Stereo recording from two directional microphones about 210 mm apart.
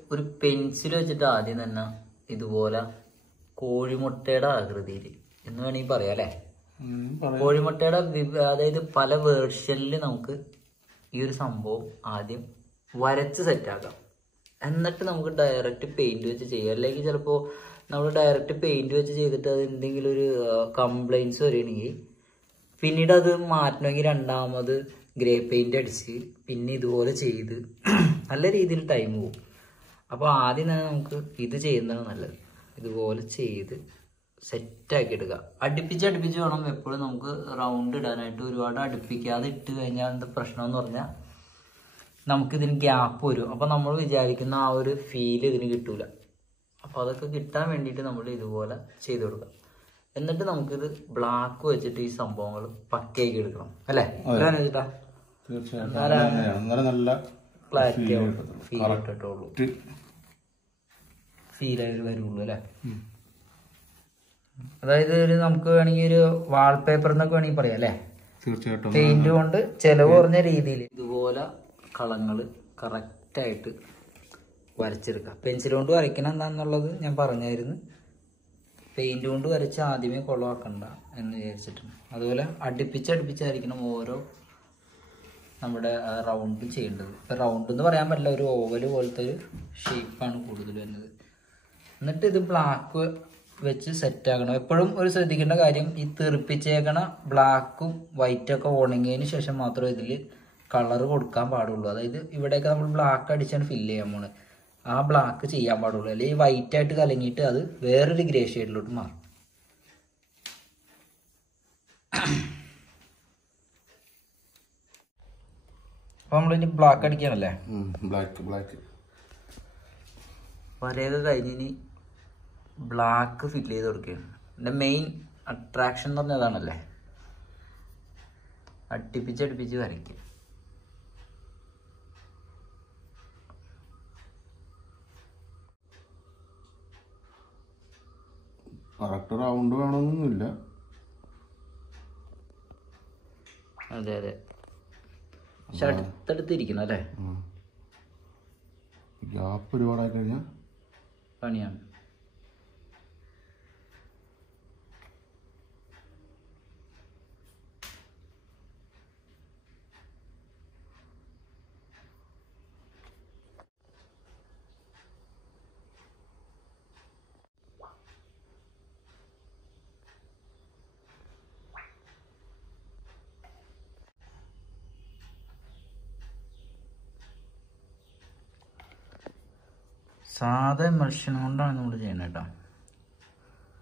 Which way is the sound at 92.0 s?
5° left (ahead or behind).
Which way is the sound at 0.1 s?
5° left (ahead or behind).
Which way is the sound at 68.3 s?
50° left (ahead or behind).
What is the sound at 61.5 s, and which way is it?
Speech, 10° left (ahead or behind).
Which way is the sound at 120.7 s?
10° left (ahead or behind).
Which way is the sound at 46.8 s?
5° left (ahead or behind).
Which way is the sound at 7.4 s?
10° left (ahead or behind).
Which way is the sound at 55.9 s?
15° left (ahead or behind).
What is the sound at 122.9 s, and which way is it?
A man's voice, 10° left (ahead or behind).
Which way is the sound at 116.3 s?
5° left (ahead or behind).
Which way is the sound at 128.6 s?
15° left (ahead or behind).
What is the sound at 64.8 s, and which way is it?
Speech, 10° left (ahead or behind).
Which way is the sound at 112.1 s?
5° left (ahead or behind).